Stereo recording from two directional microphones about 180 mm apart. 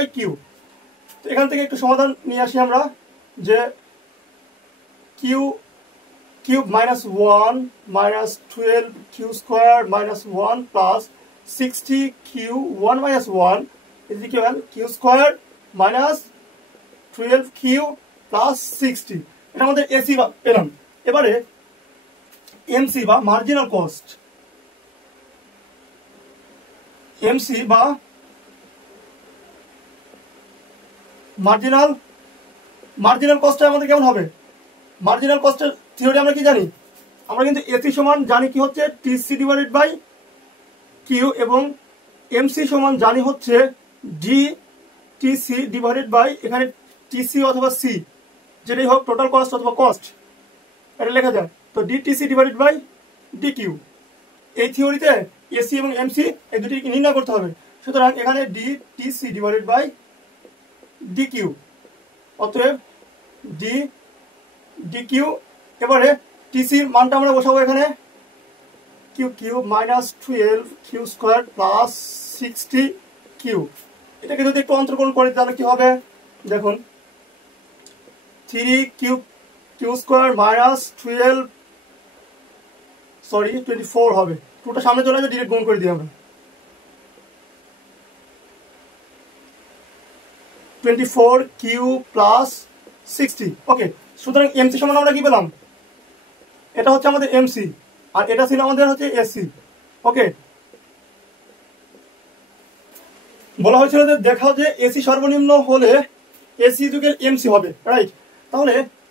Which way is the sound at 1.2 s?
20° right (ahead or behind).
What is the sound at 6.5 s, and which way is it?
Speech, 15° right (ahead or behind).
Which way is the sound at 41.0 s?
10° right (ahead or behind).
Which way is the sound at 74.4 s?
15° right (ahead or behind).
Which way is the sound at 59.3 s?
20° right (ahead or behind).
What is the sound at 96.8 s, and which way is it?
Speech, 15° right (ahead or behind).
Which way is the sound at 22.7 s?
35° right (ahead or behind).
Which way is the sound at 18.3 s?
15° right (ahead or behind).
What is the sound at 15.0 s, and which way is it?
Speech, 15° right (ahead or behind).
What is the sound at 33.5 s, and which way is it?
Speech, 30° right (ahead or behind).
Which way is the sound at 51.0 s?
15° right (ahead or behind).